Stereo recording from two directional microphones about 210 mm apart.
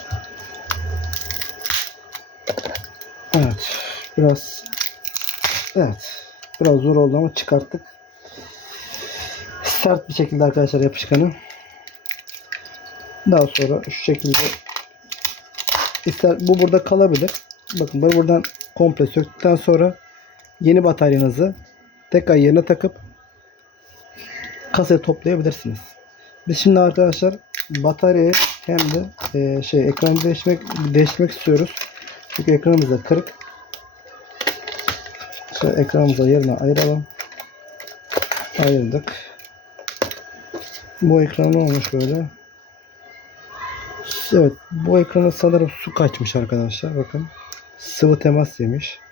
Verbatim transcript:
Evet. Biraz evet. Biraz zor oldu ama çıkarttık. Sert bir şekilde arkadaşlar yapışkanı. Daha sonra şu şekilde ister bu burada kalabilir. Bakın böyle buradan komple söktükten sonra yeni bataryanızı tekrar yerine takıp kasayı toplayabilirsiniz. Biz şimdi arkadaşlar bataryayı hem de e, şey ekranı değiştirmek değiştirmek istiyoruz. Çünkü ekranımız da kırık. Şöyle ekranımızı yerine ayıralım. Ayırdık. Bu ekran olmuş böyle. Evet, bu ekrana sanırım su kaçmış arkadaşlar. Bakın. Sıvı temas yemiş.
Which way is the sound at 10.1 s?
40° left (ahead or behind).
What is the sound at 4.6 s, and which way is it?
Crunch, 20° left (ahead or behind).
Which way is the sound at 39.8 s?
30° right (ahead or behind).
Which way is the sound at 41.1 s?
45° left (ahead or behind).